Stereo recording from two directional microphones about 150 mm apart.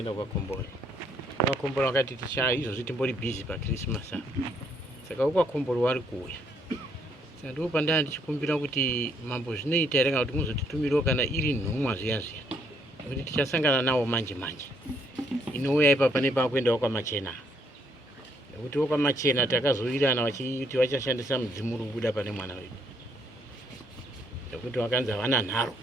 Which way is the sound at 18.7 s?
15° left (ahead or behind).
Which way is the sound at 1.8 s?
20° left (ahead or behind).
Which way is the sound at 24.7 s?
15° left (ahead or behind).